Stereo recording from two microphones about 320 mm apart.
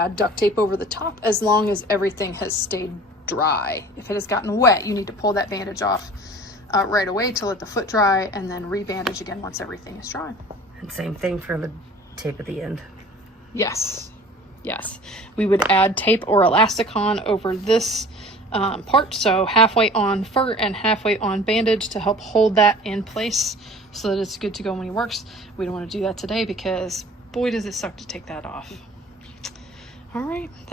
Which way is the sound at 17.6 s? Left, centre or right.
Centre.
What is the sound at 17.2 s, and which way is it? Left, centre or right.
A woman's voice, centre.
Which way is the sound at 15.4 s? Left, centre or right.
Centre.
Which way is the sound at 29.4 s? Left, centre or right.
Centre.